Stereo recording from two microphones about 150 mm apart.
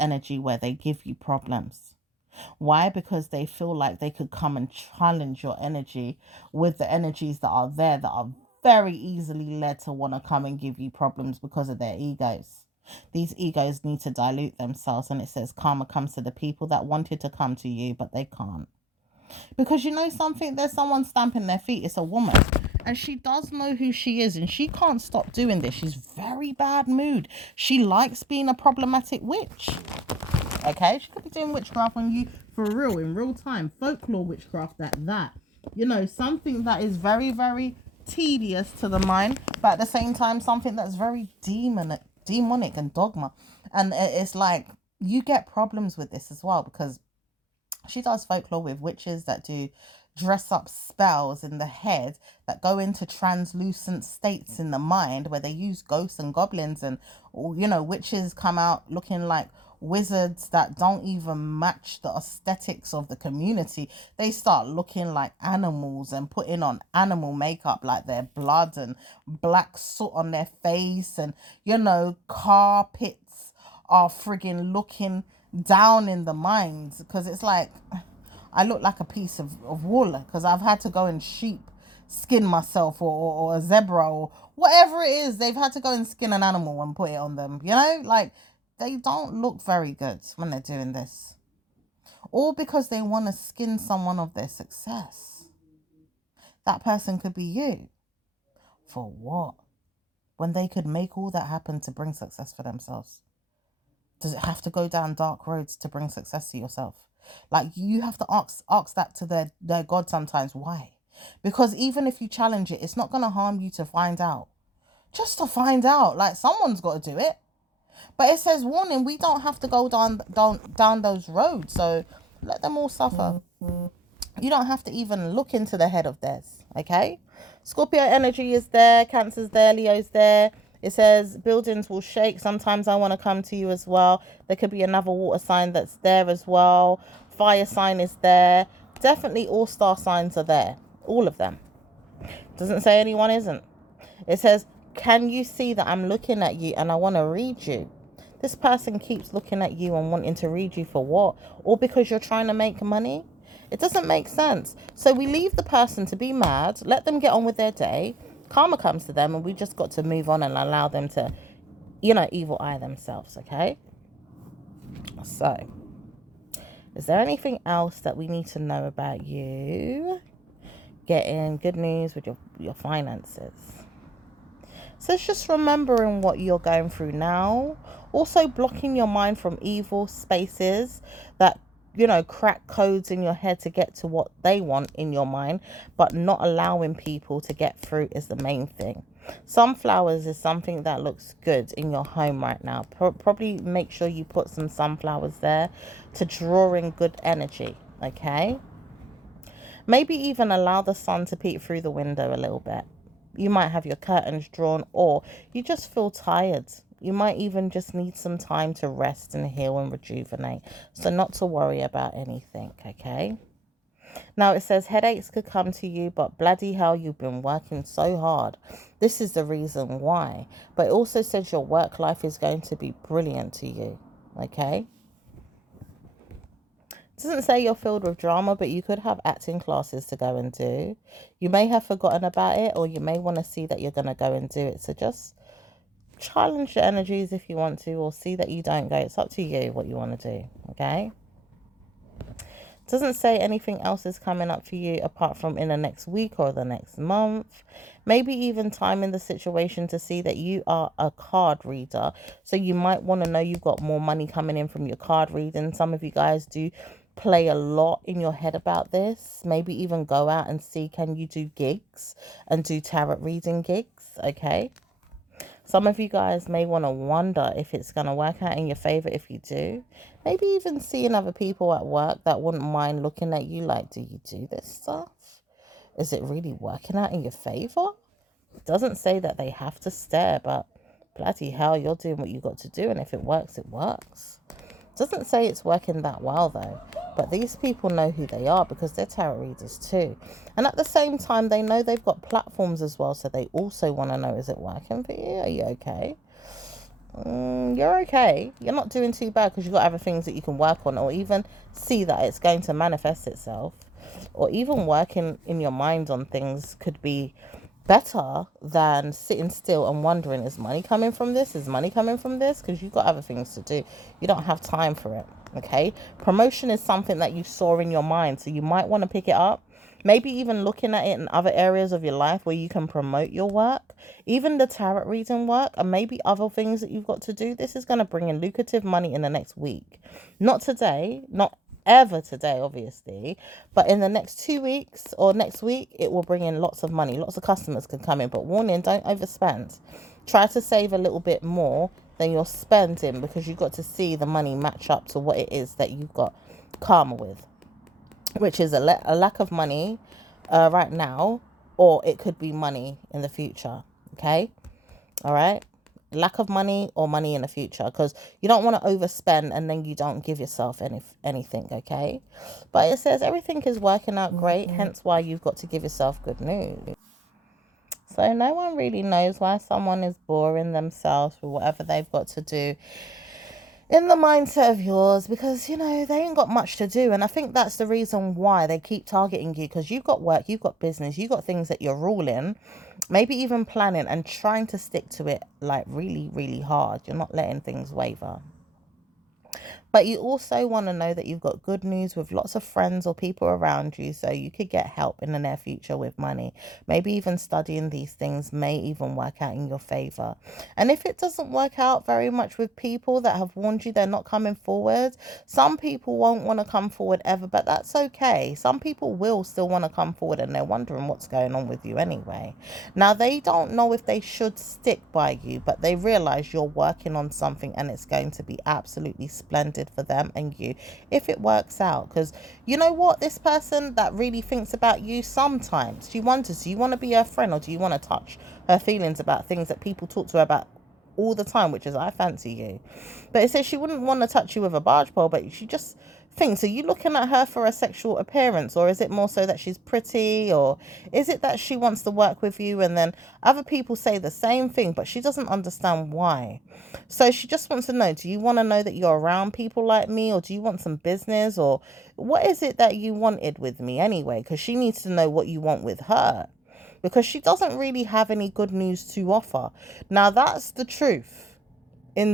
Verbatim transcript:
energy where they give you problems. Why? Because they feel like they could come and challenge your energy with the energies that are there that are very easily led to want to come and give you problems because of their egos. These egos need to dilute themselves, and it says karma comes to the people that wanted to come to you, but they can't. Because you know something, there's someone stamping their feet. It's a woman, and she does know who she is, and she can't stop doing this. She's very bad mood. She likes being a problematic witch. Okay, she could be doing witchcraft on you for real, in real time. Folklore witchcraft at that. You know, something that is very, very tedious to the mind, but at the same time, something that's very demonic, demonic and dogma. And it's like, you get problems with this as well, because she does folklore with witches that do dress up spells in the head that go into translucent states in the mind, where they use ghosts and goblins, and, you know, witches come out looking like wizards that don't even match the aesthetics of the community. They start looking like animals and putting on animal makeup, like their blood and black soot on their face, and, you know, carpets are friggin' looking down in the mines, because it's like, I look like a piece of, of wool, because I've had to go and sheep skin myself, or, or, or a zebra, or whatever it is. They've had to go and skin an animal and put it on them, you know, like, they don't look very good when they're doing this. All because they want to skin someone of their success. That person could be you. For what? When they could make all that happen to bring success for themselves. Does it have to go down dark roads to bring success to yourself? Like, you have to ask, ask that to their, their God sometimes. Why? Because even if you challenge it, it's not going to harm you to find out. Just to find out. Like, someone's got to do it. But it says, warning, we don't have to go down, down, down those roads. So let them all suffer. You don't have to even look into the head of theirs. Okay? Scorpio energy is there. Cancer's there. Leo's there. It says buildings will shake. Sometimes I want to come to you as well. There could be another water sign that's there as well. Fire sign is there. Definitely all star signs are there. All of them. Doesn't say anyone isn't. It says, can you see that I'm looking at you and I want to read you? This person keeps looking at you and wanting to read you for what? Or because you're trying to make money? It doesn't make sense. So we leave the person to be mad. Let them get on with their day. Karma comes to them, and we just got to move on and allow them to, you know, evil eye themselves, okay? So, is there anything else that we need to know about you? Getting good news with your, your finances. So it's just remembering what you're going through now. Also blocking your mind from evil spaces that, you know, crack codes in your head to get to what they want in your mind, but not allowing people to get through is the main thing. Sunflowers is something that looks good in your home right now. Pro- probably make sure you put some sunflowers there to draw in good energy, okay? Maybe even allow the sun to peek through the window a little bit. You might have your curtains drawn, or you just feel tired. You might even just need some time to rest and heal and rejuvenate. So not to worry about anything, okay? Now it says headaches could come to you, but bloody hell, you've been working so hard. This is the reason why. But it also says your work life is going to be brilliant to you, okay? It doesn't say you're filled with drama, but you could have acting classes to go and do. You may have forgotten about it, or you may want to see that you're going to go and do it. So just challenge the energies if you want to, or see that you don't go. It's up to you what you want to do, okay? It doesn't say anything else is coming up for you apart from in the next week or the next month. Maybe even time in the situation to see that you are a card reader. So you might want to know you've got more money coming in from your card reading. Some of you guys do play a lot in your head about this. Maybe even go out and see, can you do gigs and do tarot reading gigs, okay? Some of you guys may want to wonder if it's going to work out in your favor if you do. Maybe even seeing other people at work that wouldn't mind looking at you like, do you do this stuff? Is it really working out in your favor? It doesn't say that they have to stare, but bloody hell, you're doing what you got to do. And if it works, it works. It doesn't say it's working that well, though. But these people know who they are because they're tarot readers too. And at the same time, they know they've got platforms as well. So they also want to know, is it working for you? Are you okay? Mm, you're okay. You're not doing too bad because you've got other things that you can work on, or even see that it's going to manifest itself. Or even working in your mind on things could be better than sitting still and wondering, is money coming from this? Is money coming from this? Because you've got other things to do. You don't have time for it. Okay, promotion is something that you saw in your mind, so you might want to pick it up. Maybe even looking at it in other areas of your life where you can promote your work, even the tarot reading work, and maybe other things that you've got to do. This is going to bring in lucrative money in the next week. Not today, not ever today, obviously, but in the next two weeks or next week, it will bring in lots of money. Lots of customers can come in, but warning, don't overspend. Try to save a little bit more than you're spending, because you've got to see the money match up to what it is that you've got karma with, which is a, le a lack of money uh, right now, or it could be money in the future. Okay, all right, lack of money or money in the future, because you don't want to overspend and then you don't give yourself any anything. Okay, but it says everything is working out great, mm-hmm. hence why you've got to give yourself good news. So no one really knows why someone is boring themselves with whatever they've got to do in the mindset of yours, because, you know, they ain't got much to do. And I think that's the reason why they keep targeting you, because you've got work, you've got business, you've got things that you're ruling, maybe even planning and trying to stick to it like really, really hard. You're not letting things waver. But you also want to know that you've got good news with lots of friends or people around you, so you could get help in the near future with money. Maybe even studying these things may even work out in your favor. And if it doesn't work out very much with people that have warned you they're not coming forward, some people won't want to come forward ever, but that's okay. Some people will still want to come forward and they're wondering what's going on with you anyway. Now, they don't know if they should stick by you, but they realize you're working on something and it's going to be absolutely splendid for them and you if it works out. Because you know what, this person that really thinks about you, sometimes she wonders, do you want to be her friend or do you want to touch her feelings about things that people talk to her about all the time, which is, I fancy you. But it says she wouldn't want to touch you with a barge pole, but she just thinks, are you looking at her for a sexual appearance, or is it more so that she's pretty, or is it that she wants to work with you? And then other people say the same thing, but she doesn't understand why. So she just wants to know, do you want to know that you're around people like me, or do you want some business, or what is it that you wanted with me anyway? Because she needs to know what you want with her, because she doesn't really have any good news to offer. Now, that's the truth.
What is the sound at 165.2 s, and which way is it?
Speech, 25° right (ahead or behind).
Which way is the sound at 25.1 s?
40° right (ahead or behind).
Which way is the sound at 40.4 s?
25° right (ahead or behind).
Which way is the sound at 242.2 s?
15° right (ahead or behind).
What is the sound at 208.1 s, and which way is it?
A woman's voice, 20° right (ahead or behind).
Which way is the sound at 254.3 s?
15° right (ahead or behind).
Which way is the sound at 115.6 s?
35° right (ahead or behind).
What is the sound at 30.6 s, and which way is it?
A woman's voice, 10° right (ahead or behind).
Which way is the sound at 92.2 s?
30° right (ahead or behind).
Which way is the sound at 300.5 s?
20° right (ahead or behind).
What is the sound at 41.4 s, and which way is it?
Speech, 40° right (ahead or behind).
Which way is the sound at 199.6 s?
15° right (ahead or behind).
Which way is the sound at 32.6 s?
5° left (ahead or behind).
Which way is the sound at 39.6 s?
20° right (ahead or behind).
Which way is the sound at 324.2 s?
15° right (ahead or behind).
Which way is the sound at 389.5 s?
25° right (ahead or behind).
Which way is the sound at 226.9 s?
15° right (ahead or behind).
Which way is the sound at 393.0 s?
25° right (ahead or behind).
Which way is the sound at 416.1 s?
20° right (ahead or behind).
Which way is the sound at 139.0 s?
15° right (ahead or behind).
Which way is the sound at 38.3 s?
45° left (ahead or behind).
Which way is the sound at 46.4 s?
35° right (ahead or behind).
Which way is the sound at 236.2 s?
20° right (ahead or behind).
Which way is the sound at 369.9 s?
20° right (ahead or behind).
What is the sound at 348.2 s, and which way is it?
Speech, 20° right (ahead or behind).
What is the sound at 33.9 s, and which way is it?
Speech, 45° left (ahead or behind).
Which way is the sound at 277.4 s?
25° right (ahead or behind).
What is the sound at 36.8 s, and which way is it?
A woman's voice, 25° left (ahead or behind).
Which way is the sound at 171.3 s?
20° right (ahead or behind).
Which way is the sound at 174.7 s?
15° right (ahead or behind).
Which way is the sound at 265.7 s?
15° right (ahead or behind).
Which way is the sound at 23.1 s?
90° right.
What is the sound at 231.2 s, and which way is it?
Speech, 20° right (ahead or behind).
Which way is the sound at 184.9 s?
20° right (ahead or behind).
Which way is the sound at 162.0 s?
15° right (ahead or behind).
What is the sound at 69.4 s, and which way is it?
A woman's voice, 35° right (ahead or behind).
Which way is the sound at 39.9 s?
35° right (ahead or behind).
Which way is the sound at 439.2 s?
20° right (ahead or behind).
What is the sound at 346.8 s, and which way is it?
Speech, 25° right (ahead or behind).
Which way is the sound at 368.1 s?
20° right (ahead or behind).